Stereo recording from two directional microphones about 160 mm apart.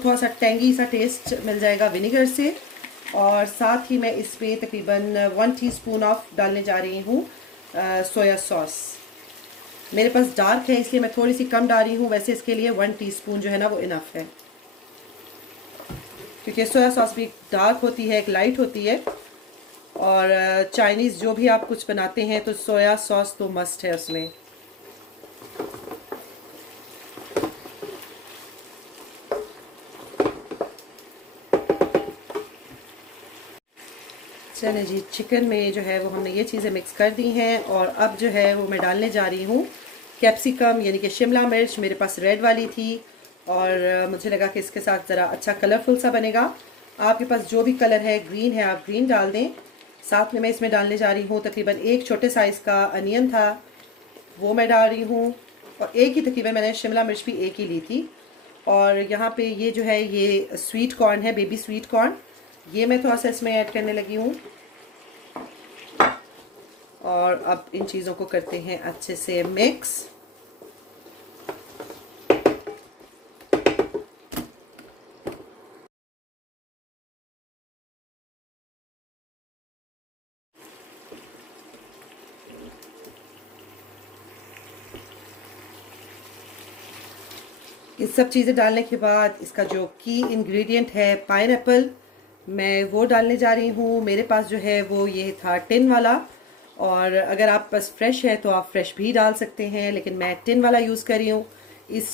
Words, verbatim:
थोड़ा सा टेंगी सा टेस्ट मिल जाएगा विनेगर से। और साथ ही मैं इसमें तकरीबन वन टीस्पून ऑफ डालने जा रही हूँ सोया सॉस। मेरे पास डार्क है इसलिए मैं थोड़ी सी कम डाल रही हूँ, वैसे इसके लिए वन टीस्पून जो है ना वो इनफ है, क्योंकि सोया सॉस भी डार्क होती है, एक लाइट होती है। और चाइनीज़ जो भी आप कुछ बनाते हैं तो सोया सॉस तो मस्ट है उसमें। चलिए जी, चिकन में जो है वो हमने ये चीज़ें मिक्स कर दी हैं। और अब जो है वो मैं डालने जा रही हूँ कैप्सिकम यानी कि शिमला मिर्च। मेरे पास रेड वाली थी और मुझे लगा कि इसके साथ ज़रा अच्छा कलरफुल सा बनेगा। आपके पास जो भी कलर है, ग्रीन है, आप ग्रीन डाल दें। साथ में मैं इसमें डालने जा रही हूँ तकरीबन एक छोटे साइज़ का अनियन था, वो मैं डाल रही हूँ। और एक ही तकरीबन मैंने शिमला मिर्च भी एक ही ली थी। और यहाँ पे ये जो है ये स्वीट कॉर्न है, बेबी स्वीट कॉर्न, ये मैं थोड़ा सा इसमें ऐड करने लगी हूँ। और अब इन चीज़ों को करते हैं अच्छे से मिक्स। ये सब चीज़ें डालने के बाद इसका जो की इंग्रेडिएंट है पाइनएप्पल, मैं वो डालने जा रही हूँ। मेरे पास जो है वो ये था टिन वाला, और अगर आप पास फ्रेश है तो आप फ्रेश भी डाल सकते हैं, लेकिन मैं टिन वाला यूज़ कर रही हूँ। इस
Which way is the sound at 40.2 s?
55° left (ahead or behind).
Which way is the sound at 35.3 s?
85° left.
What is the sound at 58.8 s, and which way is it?
A woman's voice, 80° left.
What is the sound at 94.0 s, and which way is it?
Speech, 80° left.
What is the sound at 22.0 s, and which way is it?
Speech, 80° left.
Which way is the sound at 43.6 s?
80° left.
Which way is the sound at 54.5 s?
90° left.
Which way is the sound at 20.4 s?
90° left.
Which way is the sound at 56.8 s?
90° left.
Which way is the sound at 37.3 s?
85° left.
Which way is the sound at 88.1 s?
85° left.